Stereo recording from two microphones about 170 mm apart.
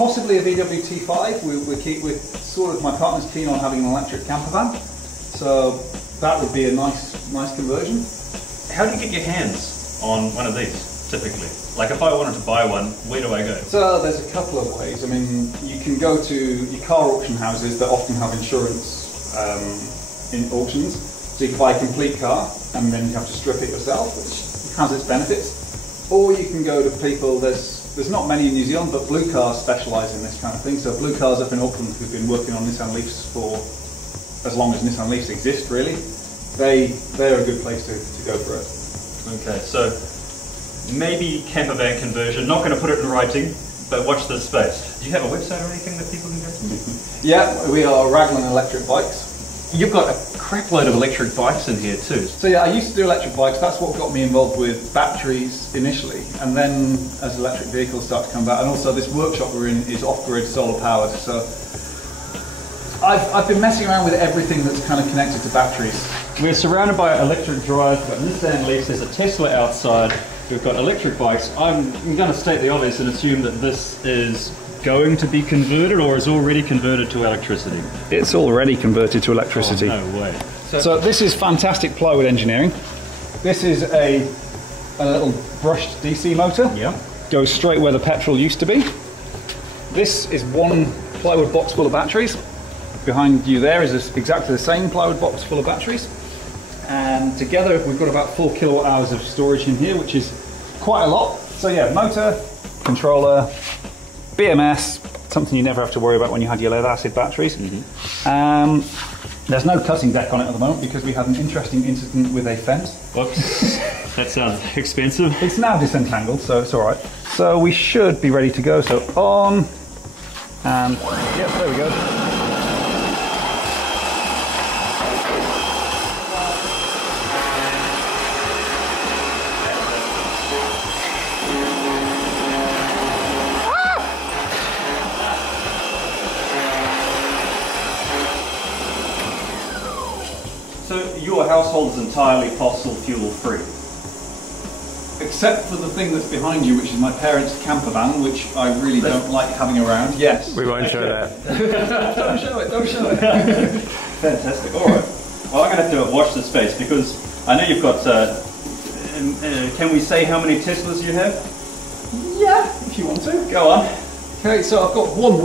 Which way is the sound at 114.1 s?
60° left (ahead or behind).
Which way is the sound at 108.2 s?
Centre (ahead or behind).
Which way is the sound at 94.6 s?
25° right (ahead or behind).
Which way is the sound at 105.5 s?
30° left (ahead or behind).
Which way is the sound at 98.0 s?
65° right (ahead or behind).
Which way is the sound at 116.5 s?
5° right (ahead or behind).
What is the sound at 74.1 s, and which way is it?
Speech, 45° left (ahead or behind).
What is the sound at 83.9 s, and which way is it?
Speech, centre (ahead or behind).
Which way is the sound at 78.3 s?
15° right (ahead or behind).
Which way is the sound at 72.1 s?
25° left (ahead or behind).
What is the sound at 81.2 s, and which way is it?
Speech, 35° right (ahead or behind).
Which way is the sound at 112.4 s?
15° right (ahead or behind).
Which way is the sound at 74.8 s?
65° left (ahead or behind).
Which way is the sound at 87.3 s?
40° right (ahead or behind).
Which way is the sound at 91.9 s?
10° left (ahead or behind).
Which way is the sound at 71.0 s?
35° left (ahead or behind).